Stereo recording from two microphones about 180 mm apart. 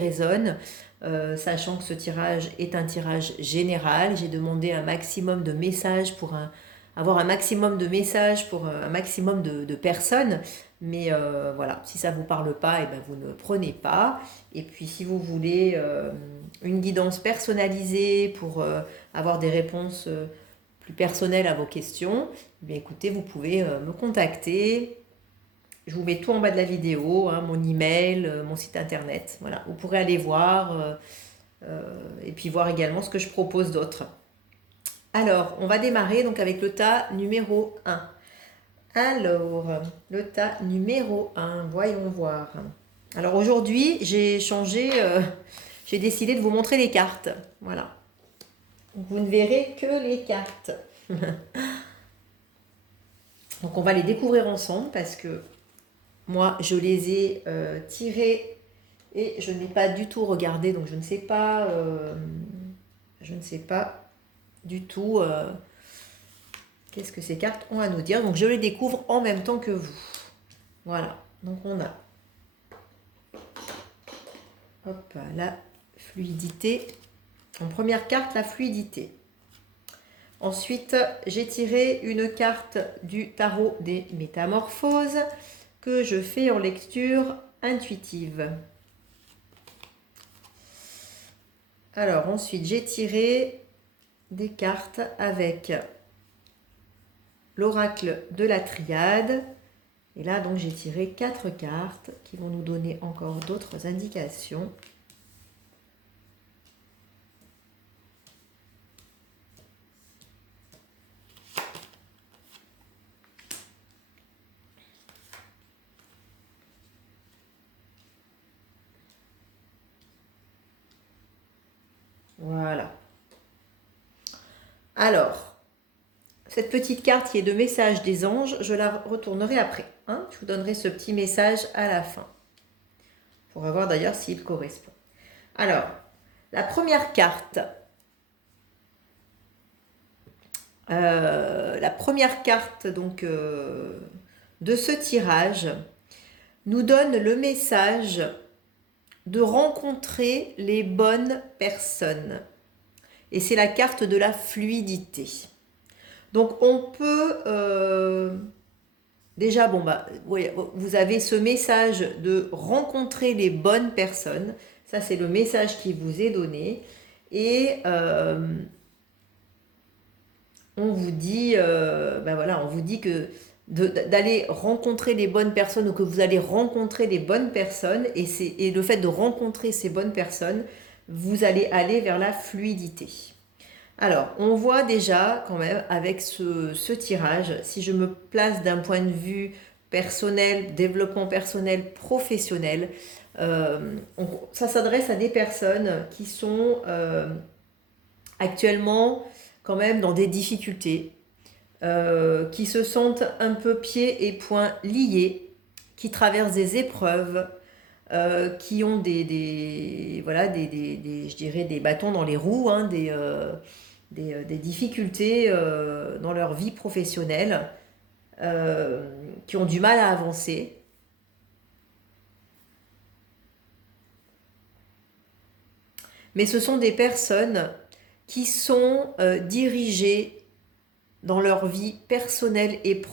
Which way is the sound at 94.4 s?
55° right (ahead or behind).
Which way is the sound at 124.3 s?
45° right (ahead or behind).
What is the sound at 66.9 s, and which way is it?
Speech, 55° right (ahead or behind).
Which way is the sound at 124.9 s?
50° right (ahead or behind).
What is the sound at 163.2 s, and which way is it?
Speech, 50° right (ahead or behind).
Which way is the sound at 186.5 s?
50° right (ahead or behind).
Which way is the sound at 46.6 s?
55° right (ahead or behind).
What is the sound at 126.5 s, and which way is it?
A woman's voice, 55° right (ahead or behind).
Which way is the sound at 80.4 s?
55° right (ahead or behind).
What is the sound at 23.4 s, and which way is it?
Speech, 45° right (ahead or behind).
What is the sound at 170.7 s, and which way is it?
Speech, 55° right (ahead or behind).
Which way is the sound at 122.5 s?
55° right (ahead or behind).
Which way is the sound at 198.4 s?
55° right (ahead or behind).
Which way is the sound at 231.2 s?
50° right (ahead or behind).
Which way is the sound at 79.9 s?
55° right (ahead or behind).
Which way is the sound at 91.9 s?
50° right (ahead or behind).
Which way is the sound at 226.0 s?
50° right (ahead or behind).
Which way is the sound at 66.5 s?
35° right (ahead or behind).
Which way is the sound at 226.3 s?
50° right (ahead or behind).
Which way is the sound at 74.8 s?
55° right (ahead or behind).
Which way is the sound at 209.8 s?
55° right (ahead or behind).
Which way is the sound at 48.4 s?
20° right (ahead or behind).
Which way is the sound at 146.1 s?
55° right (ahead or behind).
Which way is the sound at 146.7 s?
55° right (ahead or behind).